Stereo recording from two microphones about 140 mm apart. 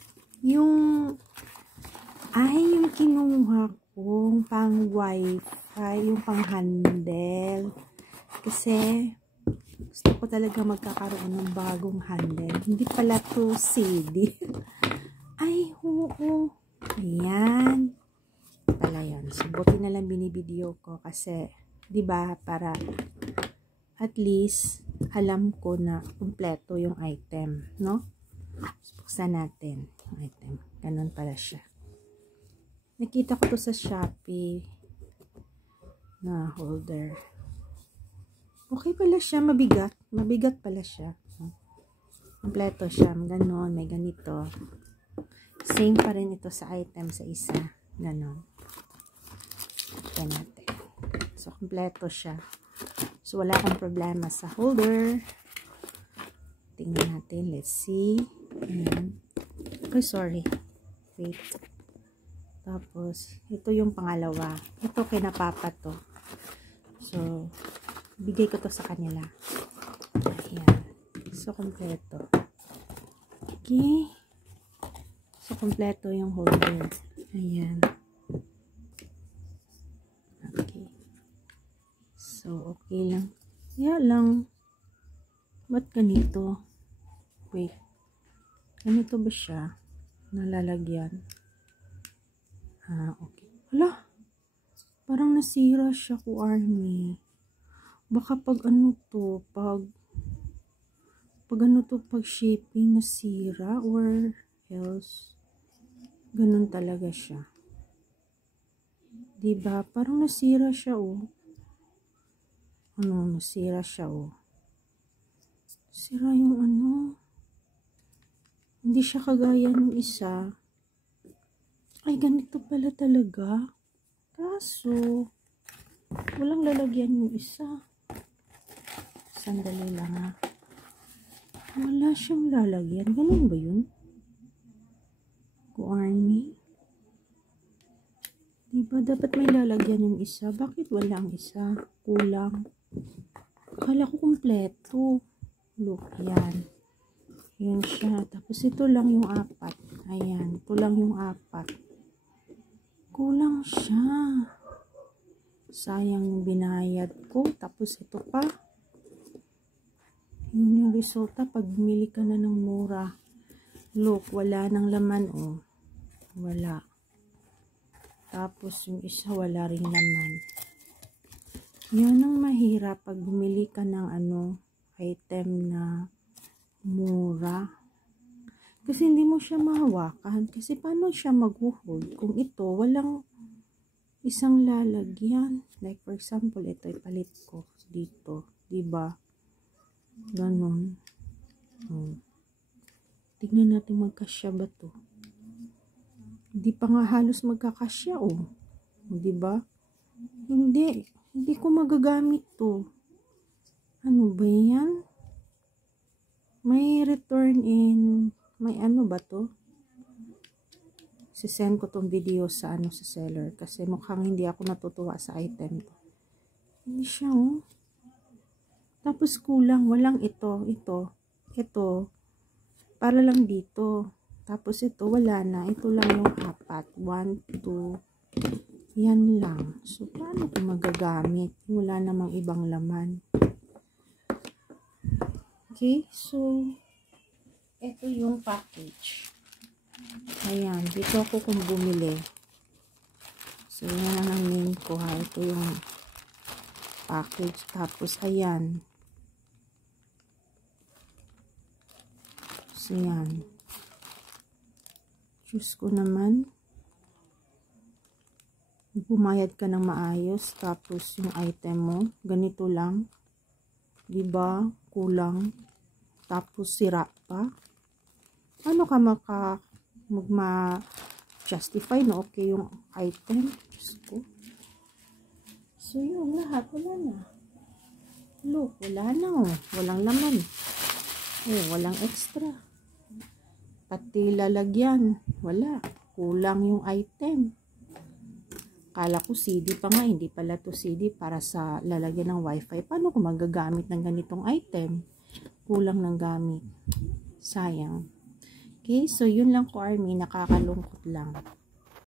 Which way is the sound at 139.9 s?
25° right (ahead or behind).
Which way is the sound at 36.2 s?
25° right (ahead or behind).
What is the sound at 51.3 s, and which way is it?
Speech, 20° right (ahead or behind).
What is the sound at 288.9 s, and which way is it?
Speech, 40° right (ahead or behind).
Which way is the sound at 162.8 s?
15° right (ahead or behind).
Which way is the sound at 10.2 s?
20° right (ahead or behind).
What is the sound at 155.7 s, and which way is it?
Speech, 25° right (ahead or behind).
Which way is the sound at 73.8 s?
15° right (ahead or behind).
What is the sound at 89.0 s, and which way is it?
Speech, 15° right (ahead or behind).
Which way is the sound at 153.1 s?
25° right (ahead or behind).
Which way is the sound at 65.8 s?
15° left (ahead or behind).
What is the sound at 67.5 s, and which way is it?
Typewriter, 30° left (ahead or behind).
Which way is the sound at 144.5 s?
30° right (ahead or behind).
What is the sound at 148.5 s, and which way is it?
Speech, 25° right (ahead or behind).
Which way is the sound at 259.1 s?
20° right (ahead or behind).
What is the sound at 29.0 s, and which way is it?
Speech, 20° right (ahead or behind).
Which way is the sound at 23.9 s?
25° right (ahead or behind).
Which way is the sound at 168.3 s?
15° right (ahead or behind).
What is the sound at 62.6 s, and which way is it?
Speech, 20° right (ahead or behind).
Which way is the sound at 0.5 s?
15° right (ahead or behind).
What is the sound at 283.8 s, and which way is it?
Speech, 30° right (ahead or behind).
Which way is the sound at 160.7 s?
15° right (ahead or behind).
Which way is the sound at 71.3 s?
20° right (ahead or behind).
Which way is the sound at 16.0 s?
Centre (ahead or behind).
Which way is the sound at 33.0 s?
20° right (ahead or behind).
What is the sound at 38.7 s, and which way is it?
Speech, 20° right (ahead or behind).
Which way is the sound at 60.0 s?
Centre (ahead or behind).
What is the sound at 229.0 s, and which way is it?
Speech, 25° right (ahead or behind).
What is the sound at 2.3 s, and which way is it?
Speech, 20° right (ahead or behind).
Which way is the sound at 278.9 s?
30° right (ahead or behind).